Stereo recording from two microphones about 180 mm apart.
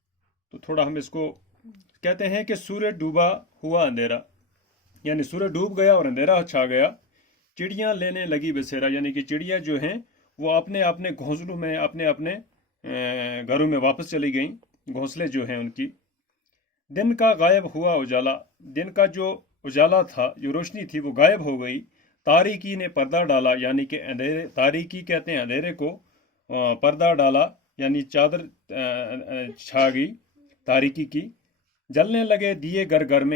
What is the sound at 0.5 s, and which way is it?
A man's voice, 45° left (ahead or behind).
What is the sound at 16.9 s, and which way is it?
A man's voice, 50° left (ahead or behind).